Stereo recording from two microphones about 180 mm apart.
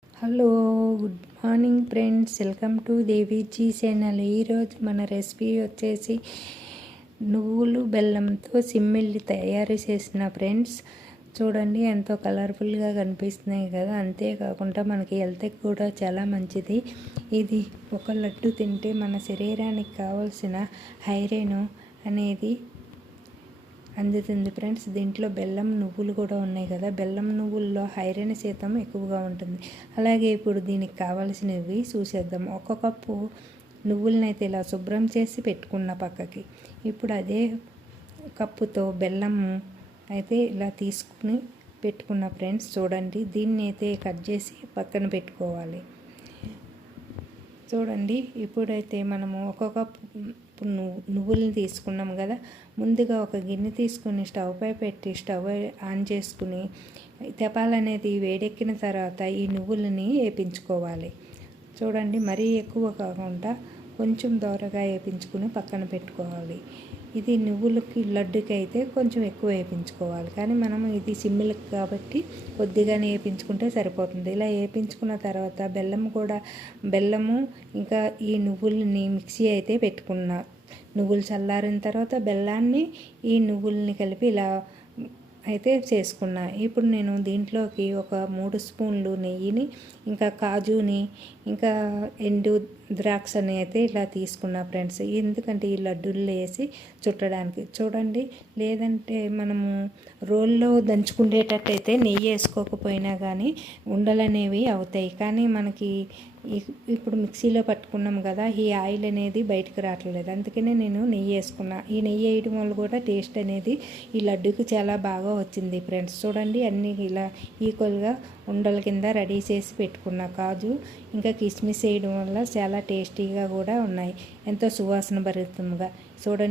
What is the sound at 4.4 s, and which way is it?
Speech, 25° right (ahead or behind).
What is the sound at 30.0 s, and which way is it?
A woman's voice, 20° right (ahead or behind).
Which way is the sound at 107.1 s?
20° right (ahead or behind).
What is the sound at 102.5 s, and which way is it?
A woman's voice, 20° right (ahead or behind).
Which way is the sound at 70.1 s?
20° right (ahead or behind).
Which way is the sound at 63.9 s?
25° right (ahead or behind).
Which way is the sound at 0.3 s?
15° right (ahead or behind).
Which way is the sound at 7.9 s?
Centre (ahead or behind).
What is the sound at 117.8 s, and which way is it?
A woman's voice, 20° right (ahead or behind).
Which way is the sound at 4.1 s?
Centre (ahead or behind).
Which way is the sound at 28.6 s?
30° right (ahead or behind).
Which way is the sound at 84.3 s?
25° right (ahead or behind).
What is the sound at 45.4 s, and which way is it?
Speech, 25° right (ahead or behind).